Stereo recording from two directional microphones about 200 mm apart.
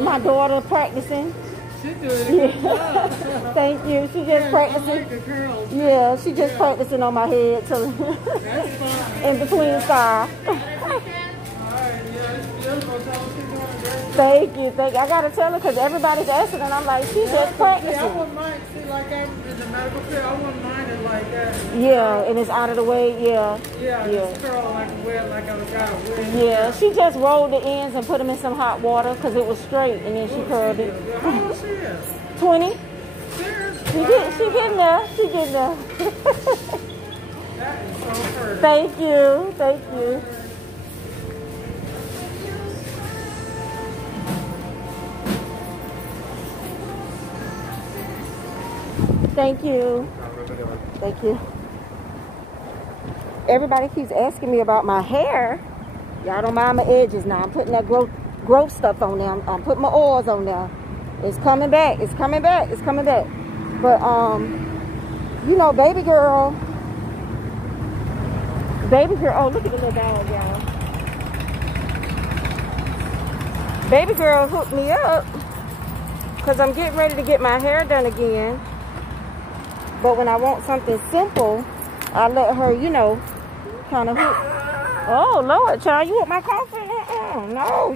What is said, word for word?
My daughter practicing. She's doing it. Yeah. Thank you. She just yeah, practicing. I like the curls. Yeah, she just yeah. practicing on my head till That's fine. in between style. Thank you, thank you. I gotta tell her because everybody's asking, and I'm like, she's yeah, just practicing. See, I wouldn't mind, see, like I'm in the medical field, I wouldn't mind it like that. Yeah, and it's out of the way, yeah. Yeah, yeah. Just curl like a wet, like I got a wet. Yeah, she just rolled the ends and put them in some hot water because it was straight, and then she curled it. How old she is? twenty. Seriously? She, get, she getting there, she getting there. That is so pretty. Thank you, thank you. Thank you. Thank you. Everybody keeps asking me about my hair. Y'all don't mind my edges now. I'm putting that growth growth stuff on there. I'm, I'm putting my oils on there. It's coming back. It's coming back. It's coming back. But um, you know, baby girl, baby girl. Oh, look at the little dog, y'all. Baby girl hooked me up because I'm getting ready to get my hair done again. But when I want something simple, I let her, you know, kind of hook. Oh, Lord, child, you want my coffee? Uh-uh, no.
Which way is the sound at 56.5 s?
15° right (ahead or behind).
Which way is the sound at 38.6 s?
25° right (ahead or behind).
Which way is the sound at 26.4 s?
25° right (ahead or behind).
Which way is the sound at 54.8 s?
Centre (ahead or behind).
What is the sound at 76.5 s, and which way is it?
Speech, 15° left (ahead or behind).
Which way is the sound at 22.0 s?
25° right (ahead or behind).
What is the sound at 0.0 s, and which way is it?
Speech, 25° right (ahead or behind).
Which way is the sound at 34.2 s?
25° right (ahead or behind).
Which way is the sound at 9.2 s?
20° right (ahead or behind).